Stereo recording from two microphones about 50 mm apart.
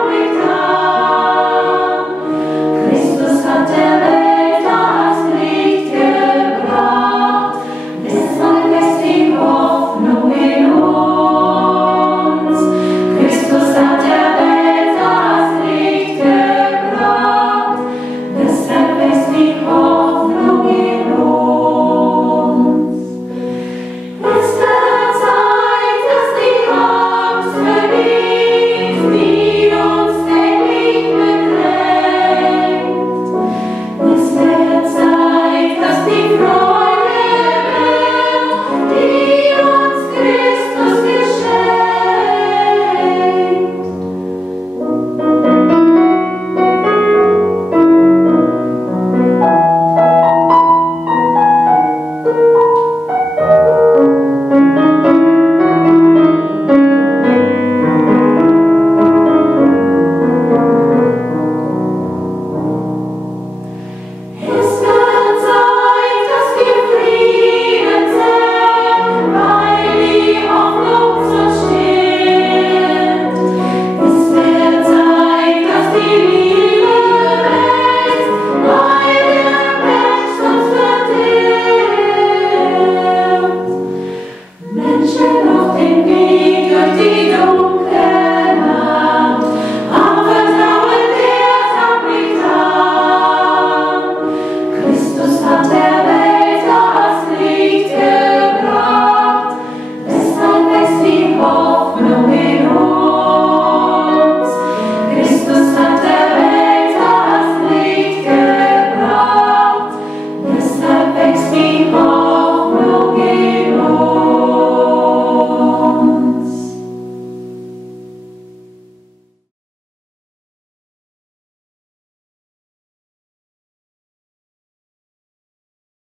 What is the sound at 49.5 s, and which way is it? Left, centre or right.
Music, centre.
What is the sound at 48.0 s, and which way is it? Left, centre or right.
Music, centre.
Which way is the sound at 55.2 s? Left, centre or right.
Centre.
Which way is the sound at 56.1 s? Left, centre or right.
Centre.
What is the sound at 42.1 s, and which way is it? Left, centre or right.
Music, centre.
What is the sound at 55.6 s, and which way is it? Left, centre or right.
Music, centre.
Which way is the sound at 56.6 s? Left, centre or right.
Centre.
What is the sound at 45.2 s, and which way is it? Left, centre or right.
Music, centre.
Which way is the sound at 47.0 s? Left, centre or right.
Centre.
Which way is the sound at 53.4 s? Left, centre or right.
Centre.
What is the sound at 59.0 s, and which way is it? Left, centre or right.
Music, centre.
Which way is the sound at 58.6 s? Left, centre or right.
Centre.